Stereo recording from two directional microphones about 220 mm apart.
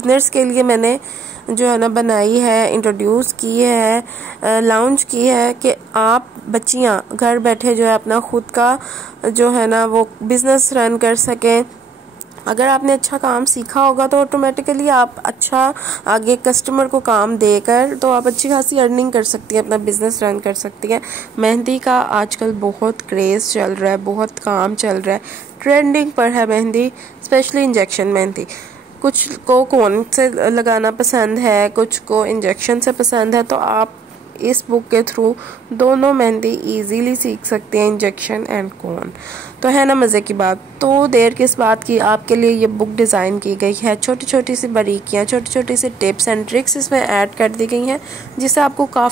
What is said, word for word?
Business के लिए मैंने जो है ना बनाई है, इंट्रोड्यूस की है, लॉन्च की है कि आप बच्चियां घर बैठे जो है अपना खुद का जो है ना वो बिज़नेस रन कर सकें। अगर आपने अच्छा काम सीखा होगा तो ऑटोमेटिकली आप अच्छा आगे कस्टमर को काम देकर तो आप अच्छी खासी अर्निंग कर सकती हैं, अपना बिज़नेस रन कर सकती हैं। मेहंदी का आजकल बहुत क्रेज़ चल रहा है, बहुत काम चल रहा है, ट्रेंडिंग पर है मेहंदी, स्पेशली इंजेक्शन मेहंदी। कुछ को कोन से लगाना पसंद है, कुछ को इंजेक्शन से पसंद है, तो आप इस बुक के थ्रू दोनों मेहंदी इजीली सीख सकते हैं, इंजेक्शन एंड कोन। तो है ना मज़े की बात। तो देर किस बात की, आपके लिए ये बुक डिज़ाइन की गई है। छोटी छोटी सी बारीकियाँ, छोटी छोटी सी टिप्स एंड ट्रिक्स इसमें ऐड कर दी गई हैं जिससे आपको काफ़ी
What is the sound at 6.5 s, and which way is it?
Speech, 10° right (ahead or behind).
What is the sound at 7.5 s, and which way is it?
Speech, 10° right (ahead or behind).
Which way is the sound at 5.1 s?
5° left (ahead or behind).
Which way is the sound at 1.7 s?
Centre (ahead or behind).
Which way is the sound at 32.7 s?
15° right (ahead or behind).